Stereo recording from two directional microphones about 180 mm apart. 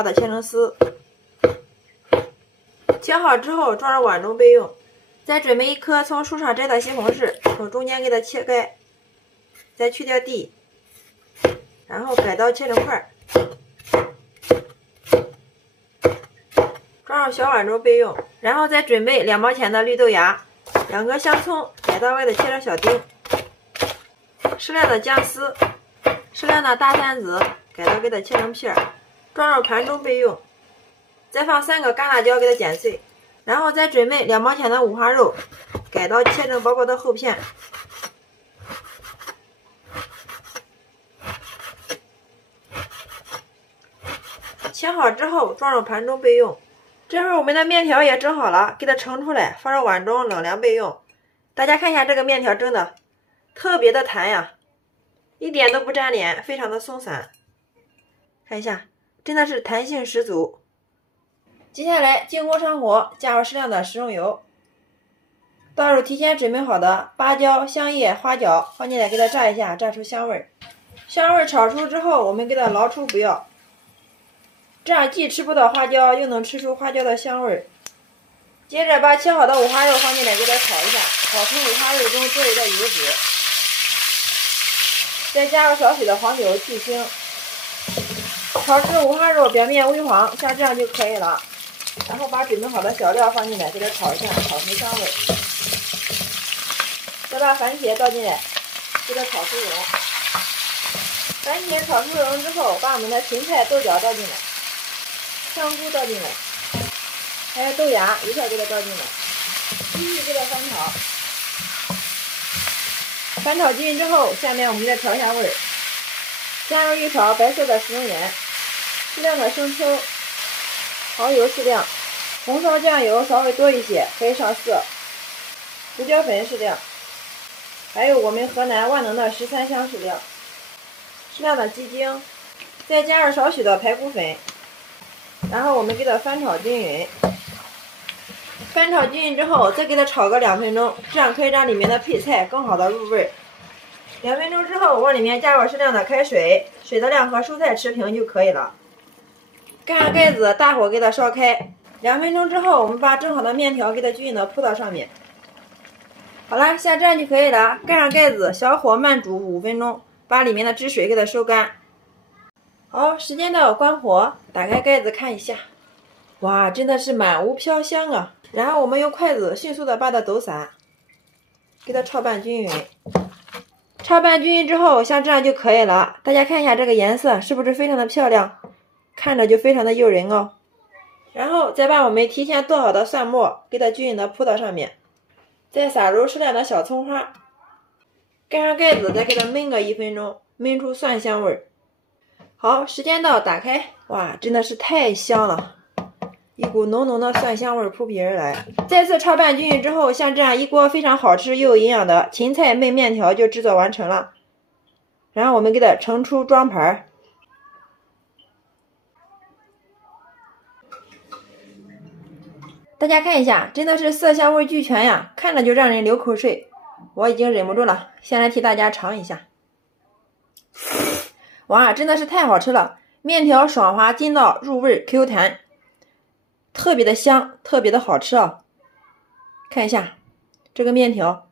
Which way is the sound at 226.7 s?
25° right (ahead or behind).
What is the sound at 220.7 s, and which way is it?
Sneeze, 15° left (ahead or behind).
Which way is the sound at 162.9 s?
30° right (ahead or behind).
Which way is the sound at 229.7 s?
25° right (ahead or behind).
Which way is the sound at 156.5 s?
20° right (ahead or behind).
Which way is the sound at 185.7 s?
30° right (ahead or behind).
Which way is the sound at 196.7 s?
20° right (ahead or behind).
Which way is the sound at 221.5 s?
20° right (ahead or behind).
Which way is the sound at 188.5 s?
30° right (ahead or behind).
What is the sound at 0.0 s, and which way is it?
Speech, 20° left (ahead or behind).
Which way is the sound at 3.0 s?
15° left (ahead or behind).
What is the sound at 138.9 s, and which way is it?
A woman's voice, 25° right (ahead or behind).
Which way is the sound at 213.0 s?
20° right (ahead or behind).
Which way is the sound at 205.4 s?
25° right (ahead or behind).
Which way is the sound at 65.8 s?
25° right (ahead or behind).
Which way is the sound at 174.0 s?
25° right (ahead or behind).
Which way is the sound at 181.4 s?
30° right (ahead or behind).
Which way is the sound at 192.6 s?
20° right (ahead or behind).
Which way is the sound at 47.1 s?
10° left (ahead or behind).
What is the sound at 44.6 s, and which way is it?
Speech, 15° left (ahead or behind).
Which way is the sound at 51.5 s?
15° left (ahead or behind).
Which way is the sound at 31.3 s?
15° left (ahead or behind).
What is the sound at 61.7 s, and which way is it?
A woman's voice, 20° right (ahead or behind).